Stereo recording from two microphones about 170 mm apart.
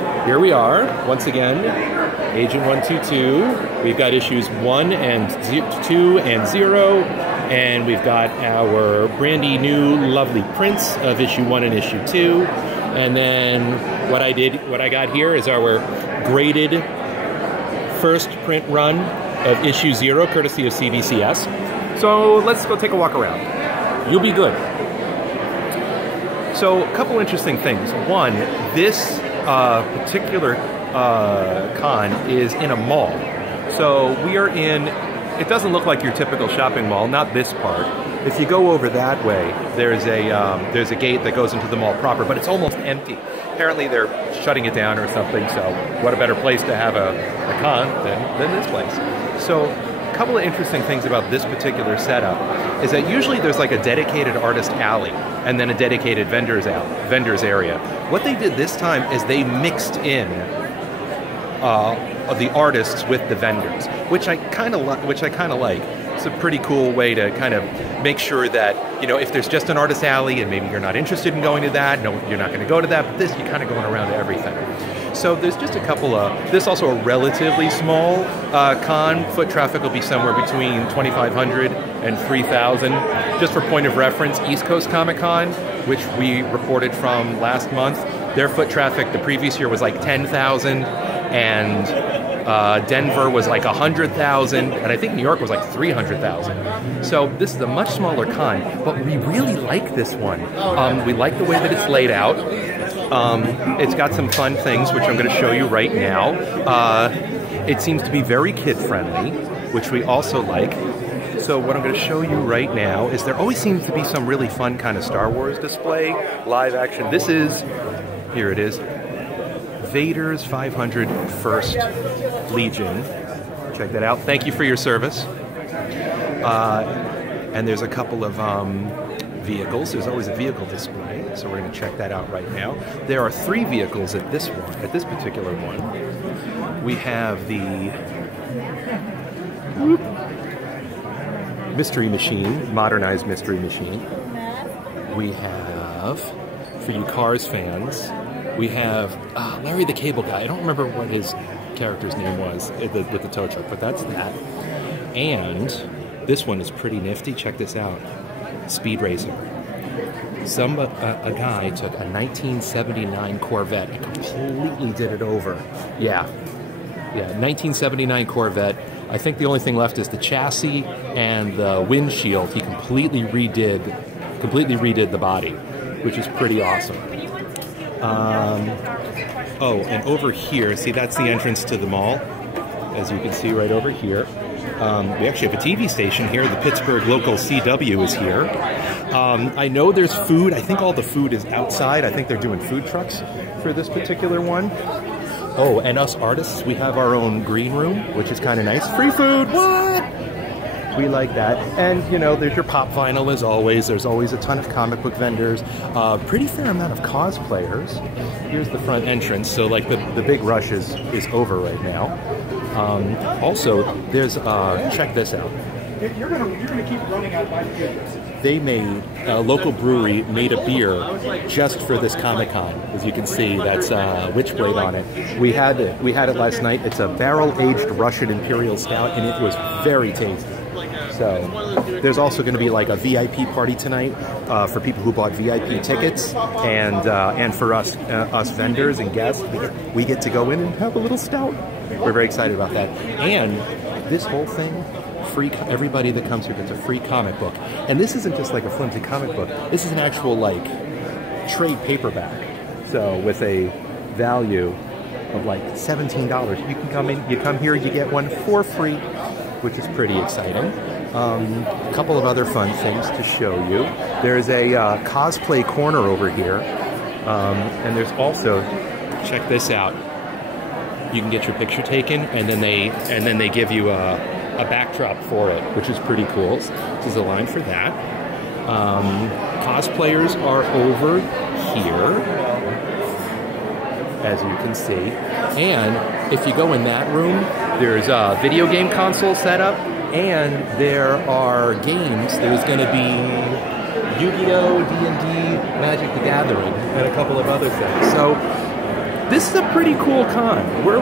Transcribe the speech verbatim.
Here we are, once again, Agent one two two. We've got issues one and two and zero, and we've got our brandy new lovely prints of issue one and issue two. And then what I did, what I got here is our graded first print run of issue zero, courtesy of C B C S. So let's go take a walk around. You'll be good. So a couple interesting things. One, this uh, particular uh, con is in a mall. So we are in, it doesn't look like your typical shopping mall, not this part. If you go over that way, there's a, um, there's a gate that goes into the mall proper, but it's almost empty. Apparently they're shutting it down or something, so what a better place to have a, a con than, than this place. So a couple of interesting things about this particular setup is that usually there's like a dedicated artist alley and then a dedicated vendors out, vendors area. What they did this time is they mixed in uh, of the artists with the vendors, which I kind of li which I kind of like. It's a pretty cool way to kind of make sure that, you know, if there's just an artist alley and maybe you're not interested in going to that, no, you're not going to go to that, but this, you're kind of going around to everything. So there's just a couple of, this is also a relatively small uh, con. Foot traffic will be somewhere between twenty-five hundred and three thousand. Just for point of reference, East Coast Comic Con, which we reported from last month, their foot traffic the previous year was like ten thousand, and uh, Denver was like one hundred thousand, and I think New York was like three hundred thousand. So this is a much smaller con, but we really like this one. Um, we like the way that it's laid out. Um, it's got some fun things, which I'm going to show you right now. Uh, it seems to be very kid-friendly, which we also like. So what I'm going to show you right now is there always seems to be some really fun kind of Star Wars display, live action. This is, here it is, Vader's five hundred first Legion. Check that out. Thank you for your service. Uh, and there's a couple of um, vehicles. There's always a vehicle display, so we're going to check that out right now. There are three vehicles at this one, at this particular one. We have the whoop, Mystery Machine, modernized Mystery Machine. We have, for you Cars fans, we have uh, Larry the Cable Guy. I don't remember what his character's name was with the, with the tow truck, but that's that. And this one is pretty nifty. Check this out. speed racing. Some, uh, a guy took a nineteen seventy-nine Corvette and completely did it over. Yeah, yeah, nineteen seventy-nine Corvette. I think the only thing left is the chassis and the windshield. He completely redid, completely redid the body, which is pretty awesome. Um, oh, and over here, see, that's the entrance to the mall, as you can see right over here. Um, we actually have a T V station here. The Pittsburgh local C W is here. Um, I know there's food. I think all the food is outside. I think they're doing food trucks for this particular one. Oh, and us artists, we have our own green room, which is kind of nice. Free food, what? We like that. And, you know, there's your pop vinyl as always. There's always a ton of comic book vendors. Uh, pretty fair amount of cosplayers. Here's the front entrance. So, like, the, the big rush is, is over right now. Um, also, there's, uh, check this out. You're gonna, you're gonna keep running out of ideas. They made, a local brewery made a beer just for this Comic-Con. As you can see, that's uh, Witchblade on it. We had it, we had it last night. It's a barrel-aged Russian Imperial Stout, and it was very tasty. So there's also going to be like a V I P party tonight uh, for people who bought V I P tickets, and uh, and for us uh, us vendors and guests, we get, we get to go in and have a little stout. We're very excited about that. And this whole thing, free. Everybody that comes here gets a free comic book, and this isn't just like a flimsy comic book. This is an actual like trade paperback. So with a value of like seventeen dollars, you can come in. You come here, you get one for free, which is pretty exciting. Um, a couple of other fun things to show you. There's a uh, cosplay corner over here, um, and there's also, check this out. You can get your picture taken, and then they and then they give you a, a backdrop for it, which is pretty cool. So this is a line for that. Um, cosplayers are over here, as you can see, and if you go in that room, there's a video game console set up, and there are games. There's going to be Yu-Gi-Oh!, D and D, Magic the Gathering, and a couple of other things. So this is a pretty cool con. We're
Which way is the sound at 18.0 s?
40° right (ahead or behind).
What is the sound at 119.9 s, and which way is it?
A man's voice, 10° right (ahead or behind).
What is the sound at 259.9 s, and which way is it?
Speech, 25° left (ahead or behind).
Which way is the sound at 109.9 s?
Centre (ahead or behind).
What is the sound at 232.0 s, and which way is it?
Speech, 20° left (ahead or behind).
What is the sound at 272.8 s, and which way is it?
Speech, 50° left (ahead or behind).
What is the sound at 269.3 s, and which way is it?
Speech, 45° left (ahead or behind).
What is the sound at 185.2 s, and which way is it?
Speech, 45° left (ahead or behind).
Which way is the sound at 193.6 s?
20° left (ahead or behind).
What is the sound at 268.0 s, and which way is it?
Speech, 10° left (ahead or behind).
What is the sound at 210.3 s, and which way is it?
Speech, 20° left (ahead or behind).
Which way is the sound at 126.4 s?
5° right (ahead or behind).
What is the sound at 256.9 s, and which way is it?
Speech, 10° left (ahead or behind).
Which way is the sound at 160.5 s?
45° left (ahead or behind).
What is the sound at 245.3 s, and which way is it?
Speech, 30° left (ahead or behind).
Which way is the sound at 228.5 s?
35° left (ahead or behind).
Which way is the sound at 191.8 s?
20° left (ahead or behind).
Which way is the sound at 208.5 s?
30° left (ahead or behind).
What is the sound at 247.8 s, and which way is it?
Speech, 25° left (ahead or behind).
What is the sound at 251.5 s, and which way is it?
Speech, 25° left (ahead or behind).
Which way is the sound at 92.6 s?
Centre (ahead or behind).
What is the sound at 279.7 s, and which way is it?
Speech, 35° left (ahead or behind).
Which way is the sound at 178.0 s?
30° left (ahead or behind).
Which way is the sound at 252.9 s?
15° left (ahead or behind).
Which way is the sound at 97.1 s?
Centre (ahead or behind).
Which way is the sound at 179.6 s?
45° left (ahead or behind).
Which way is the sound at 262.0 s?
25° left (ahead or behind).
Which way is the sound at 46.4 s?
10° right (ahead or behind).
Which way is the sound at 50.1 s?
10° right (ahead or behind).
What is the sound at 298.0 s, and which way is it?
Speech, 20° right (ahead or behind).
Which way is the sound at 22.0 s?
10° right (ahead or behind).